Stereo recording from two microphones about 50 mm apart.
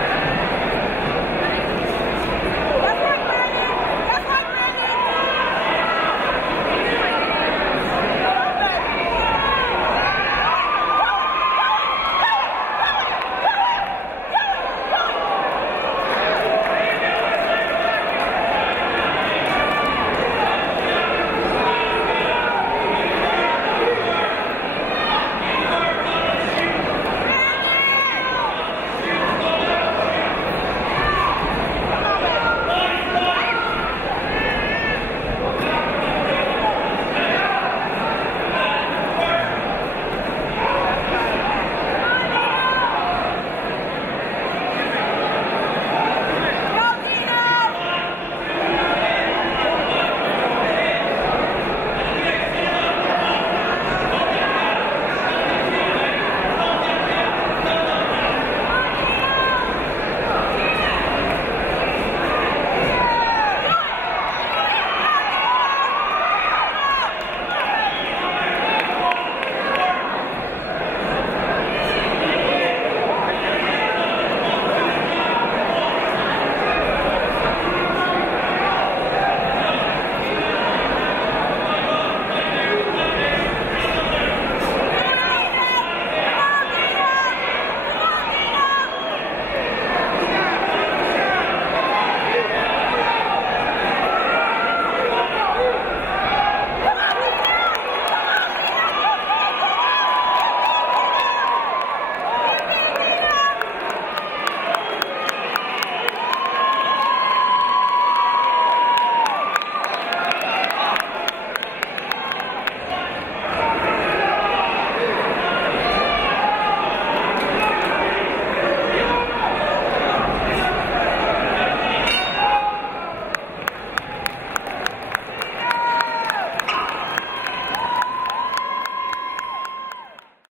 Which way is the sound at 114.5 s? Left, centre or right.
Left.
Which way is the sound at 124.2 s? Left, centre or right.
Left.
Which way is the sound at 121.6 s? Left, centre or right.
Left.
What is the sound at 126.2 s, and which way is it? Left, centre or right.
Crowd, left.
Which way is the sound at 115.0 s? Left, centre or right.
Left.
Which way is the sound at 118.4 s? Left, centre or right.
Left.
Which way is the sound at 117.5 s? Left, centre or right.
Left.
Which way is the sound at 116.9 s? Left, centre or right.
Left.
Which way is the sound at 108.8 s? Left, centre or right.
Left.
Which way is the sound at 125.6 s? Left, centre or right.
Left.